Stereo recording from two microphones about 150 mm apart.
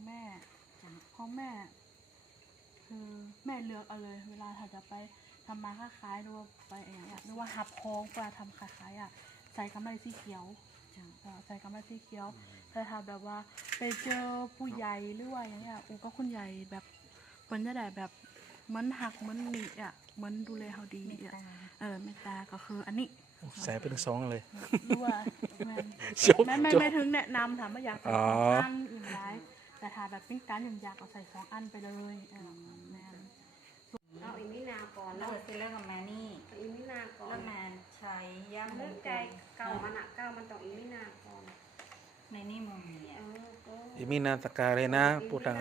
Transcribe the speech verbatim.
แม่ของแม่คือแม่เลือกเอาเลยเวลาถ้าจะไปทำมาค้าขายหรือว่าไปอย่างเงี้ยหรือว่าหับโค้งเวลาทำค้าขายอ่ะใส่กำไรสีเขียวใส่กำไรสีเขียวแต่ถ้าแบบว่าไปเจอผู้ใหญ่หรือว่าอย่างเงี้ยอูก็คุณใหญ่แบบมันจะได้แบบเหมือนหักเหมือนหนีอ่ะเหมือนดูแลเขาดีอ่ะเออเมตตาก็คืออันนี้ใส่เป็นสองเลยด้วยไม่ไม่ไม่ถึงแนะนำถามว่าอยากใส่สองอันอื่นได้แต่ถ้าแบบปิ้งการอย่างอยากเอาใส่สองอันไปเลยเออแม่เอาอีมินาก่อนแล้วเสร็จแล้วกับแม่นี่อีมินาก่อนแล้วแม่ใช้ย่างเลือกใจเก่ามันอ่ะเก่ามันต้องอีมินาก่อนในนี่มุมเนี่ยอีมินาตะการเลยนะพูดทาง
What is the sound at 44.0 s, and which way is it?
A man's voice, 5° right (ahead or behind).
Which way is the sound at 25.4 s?
20° right (ahead or behind).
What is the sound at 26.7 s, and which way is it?
Speech, 15° left (ahead or behind).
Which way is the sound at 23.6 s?
10° right (ahead or behind).